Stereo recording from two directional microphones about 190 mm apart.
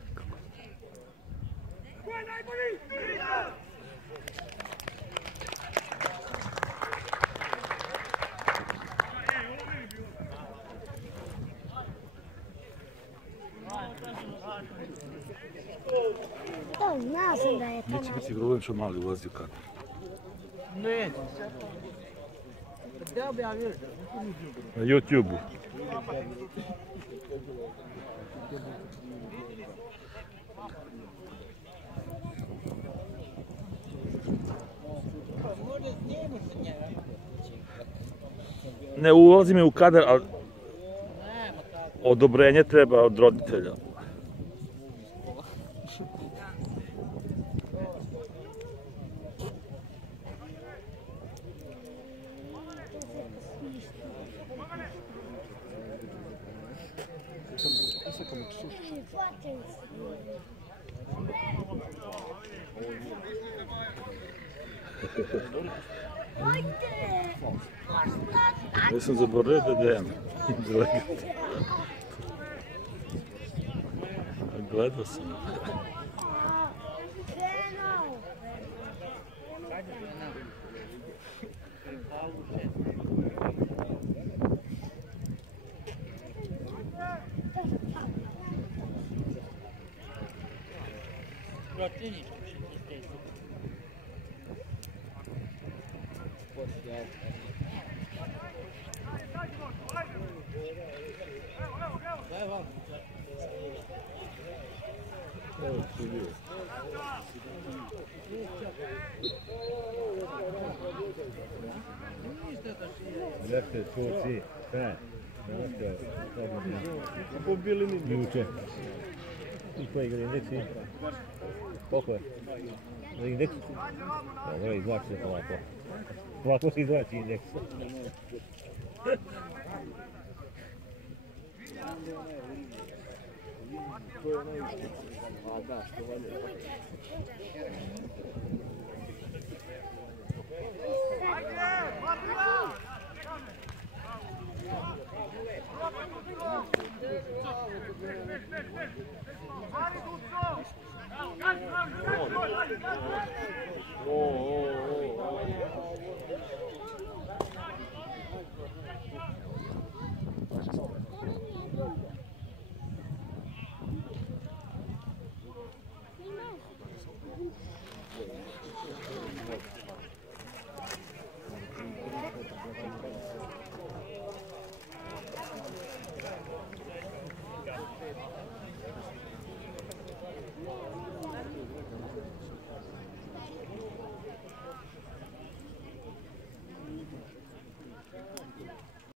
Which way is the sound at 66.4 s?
50° right (ahead or behind).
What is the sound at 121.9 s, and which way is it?
Speech, 50° right (ahead or behind).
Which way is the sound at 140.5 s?
50° right (ahead or behind).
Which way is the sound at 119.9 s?
50° right (ahead or behind).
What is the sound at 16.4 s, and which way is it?
Run, 30° left (ahead or behind).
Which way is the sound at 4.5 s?
45° right (ahead or behind).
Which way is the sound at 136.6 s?
50° right (ahead or behind).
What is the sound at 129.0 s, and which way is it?
Speech, 50° right (ahead or behind).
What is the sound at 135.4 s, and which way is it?
Speech, 45° left (ahead or behind).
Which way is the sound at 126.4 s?
50° right (ahead or behind).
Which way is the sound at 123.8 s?
15° right (ahead or behind).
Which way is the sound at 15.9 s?
25° left (ahead or behind).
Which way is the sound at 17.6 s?
35° left (ahead or behind).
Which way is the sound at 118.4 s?
50° right (ahead or behind).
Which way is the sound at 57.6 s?
45° left (ahead or behind).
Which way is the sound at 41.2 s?
35° right (ahead or behind).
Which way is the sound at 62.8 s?
50° left (ahead or behind).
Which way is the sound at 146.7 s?
50° right (ahead or behind).